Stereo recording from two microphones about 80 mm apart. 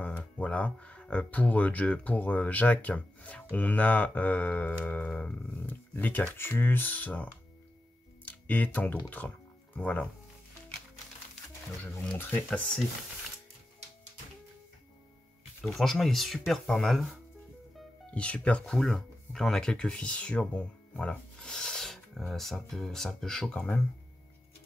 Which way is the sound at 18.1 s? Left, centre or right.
Centre.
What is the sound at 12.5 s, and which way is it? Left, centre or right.
Frying, centre.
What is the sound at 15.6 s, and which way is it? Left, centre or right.
Speech, centre.